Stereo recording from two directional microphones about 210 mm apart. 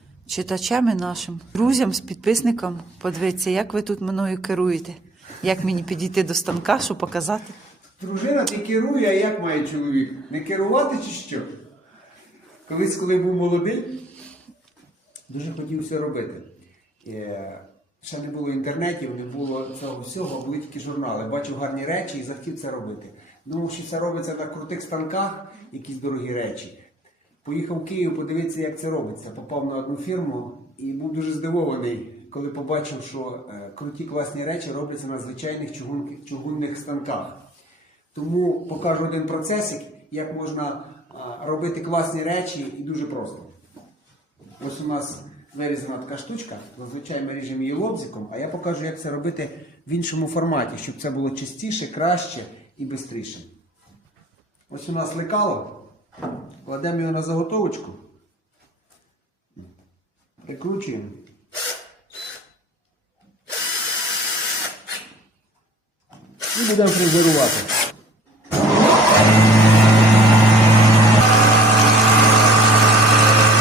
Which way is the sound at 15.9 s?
35° left (ahead or behind).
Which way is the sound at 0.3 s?
Centre (ahead or behind).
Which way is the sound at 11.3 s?
40° left (ahead or behind).